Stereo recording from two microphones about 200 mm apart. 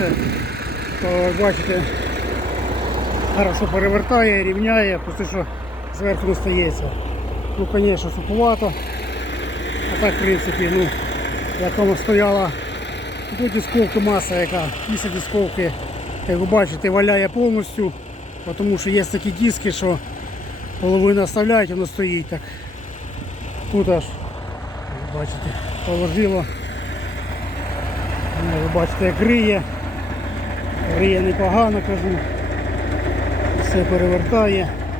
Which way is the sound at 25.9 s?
40° left (ahead or behind).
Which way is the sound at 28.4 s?
15° left (ahead or behind).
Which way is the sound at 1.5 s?
60° right (ahead or behind).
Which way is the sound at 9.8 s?
65° left (ahead or behind).